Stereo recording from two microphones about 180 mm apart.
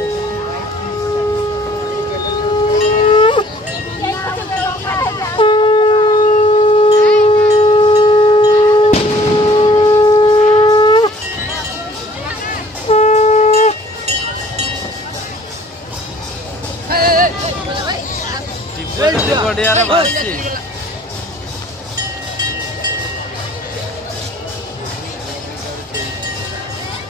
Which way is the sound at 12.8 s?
40° left (ahead or behind).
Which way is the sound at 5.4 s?
25° left (ahead or behind).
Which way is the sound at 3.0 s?
30° left (ahead or behind).